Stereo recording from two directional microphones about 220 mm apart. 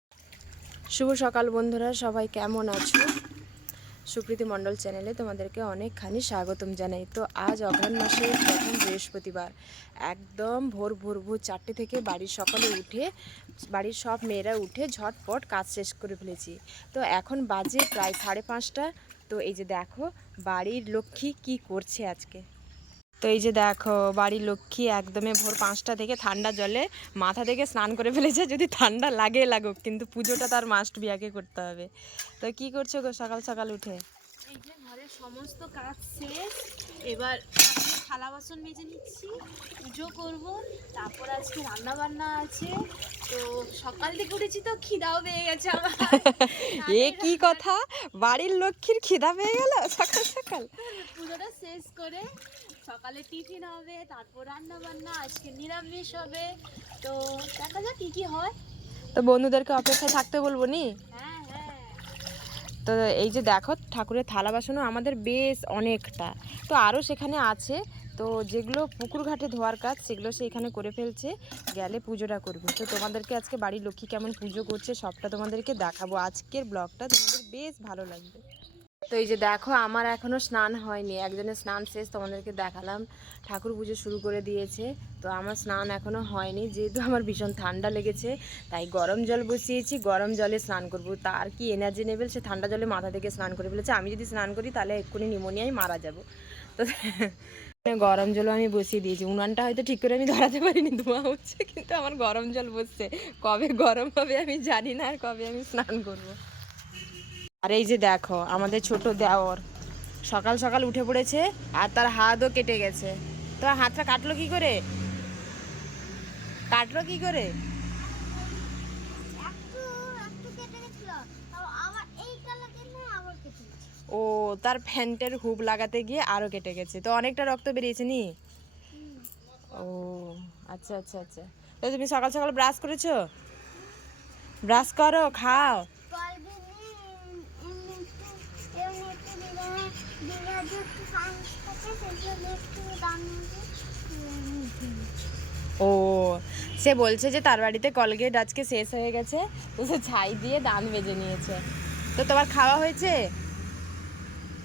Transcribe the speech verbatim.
শুভ সকাল বন্ধুরা, সবাই কেমন আছো? সুপ্রীতি মণ্ডল চ্যানেলে তোমাদেরকে অনেকখানি স্বাগতম জানাই। তো আজ অঘ্রাণ মাসের প্রথম বৃহস্পতিবার, একদম ভোর ভোর ভোর চারটে থেকে বাড়ির সকালে উঠে বাড়ির সব মেয়েরা উঠে ঝটপট কাজ শেষ করে ফেলেছি। তো এখন বাজে প্রায় সাড়ে পাঁচটা। তো এই যে দেখো বাড়ির লক্ষ্মী কি করছে আজকে। তো এই যে দেখো বাড়ির লক্ষ্মী একদমই ভোর পাঁচটা থেকে ঠান্ডা জলে মাথা থেকে স্নান করে ফেলেছে। যদি ঠান্ডা লাগে লাগুক, কিন্তু পুজোটা তার মাস্ট বি আগে করতে হবে। তো কি করছো গো সকাল সকাল উঠে? এই যে ঘরের সমস্ত কাজ শেষ, এবার থালা বাসন মেজে নিচ্ছি, পুজো করব, তারপর আজকে রান্না বান্না আছে। তো সকাল থেকে উঠেছি তো খিদাও পেয়ে গেছে আমার। এ কি কথা, বাড়ির লক্ষ্মীর খিদা পেয়ে গেল সকাল সকাল? পুজোটা শেষ করে সকালে টিফিন হবে, তারপর রান্না বান্না, আজকে নিরামিষ হবে। তো দেখা যাক কি কি হয়। তো বন্ধুদেরকে অপেক্ষায় থাকতে বলবো নি? হ্যাঁ হ্যাঁ। তো এই যে দেখো ঠাকুরের থালা বাসনও আমাদের বেশ অনেকটা, তো আরও সেখানে আছে। তো যেগুলো পুকুর ঘাটে ধোয়ার কাজ সেগুলো সে এখানে করে ফেলছে, গেলে পুজোটা করবে। তো তোমাদেরকে আজকে বাড়ির লক্ষ্মী কেমন পুজো করছে সবটা তোমাদেরকে দেখাবো। আজকের ব্লগটা তোমাদের বেশ ভালো লাগবে। তো এই যে দেখো আমার এখনও স্নান হয়নি, একজনের স্নান শেষ তোমাদেরকে দেখালাম, ঠাকুর পুজো শুরু করে দিয়েছে। তো আমার স্নান এখনও হয়নি, যেহেতু আমার ভীষণ ঠান্ডা লেগেছে তাই গরম জল বসিয়েছি, গরম জলে স্নান করব। তার কি এনার্জি নেবেল, সে ঠান্ডা জলে মাথা থেকে স্নান করে ফেলেছে। আমি যদি স্নান করি তাহলে এক্ষুনি নিউমোনিয়ায় মারা যাব। তো গরম জলও আমি বসিয়ে দিয়েছি। উনানটা হয়তো ঠিক করে আমি ধরাতে পারিনি, ধোঁয়া হচ্ছে, কিন্তু আমার গরম জল বসছে। কবে গরম হবে আমি জানি না, আর কবে আমি স্নান করব। আর এই যে দেখো আমাদের ছোট দেওর সকাল সকাল উঠে পড়েছে, আর তার হাতও কেটে গেছে। তো হাতটা কাটলো কি করে? কাটলো কি করে? ও তার প্যান্টের হুক লাগাতে গিয়ে আরও কেটে গেছে। তো অনেকটা রক্ত বেরিয়েছে নি? ও আচ্ছা আচ্ছা আচ্ছা। তো তুমি সকাল সকাল ব্রাশ করেছো? ব্রাশ করো, খাও। ও সে বলছে যে তার বাড়িতে কলগেট আজকে শেষ হয়ে গেছে, তো সে ছাই দিয়ে দাঁত বেজে নিয়েছে। তো তোমার খাওয়া হয়েছে?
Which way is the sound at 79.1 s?
5° left (ahead or behind).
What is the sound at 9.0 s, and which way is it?
Speech, centre (ahead or behind).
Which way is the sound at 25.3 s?
30° left (ahead or behind).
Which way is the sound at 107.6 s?
5° left (ahead or behind).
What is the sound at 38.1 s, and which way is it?
Speech, centre (ahead or behind).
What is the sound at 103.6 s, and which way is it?
A man's voice, 20° left (ahead or behind).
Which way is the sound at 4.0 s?
Centre (ahead or behind).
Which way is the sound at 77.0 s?
15° left (ahead or behind).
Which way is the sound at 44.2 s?
5° left (ahead or behind).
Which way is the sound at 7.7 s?
30° left (ahead or behind).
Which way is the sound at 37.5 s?
10° left (ahead or behind).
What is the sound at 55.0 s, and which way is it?
A woman's voice, 5° left (ahead or behind).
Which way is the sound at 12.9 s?
Centre (ahead or behind).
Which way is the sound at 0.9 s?
Centre (ahead or behind).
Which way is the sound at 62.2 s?
5° left (ahead or behind).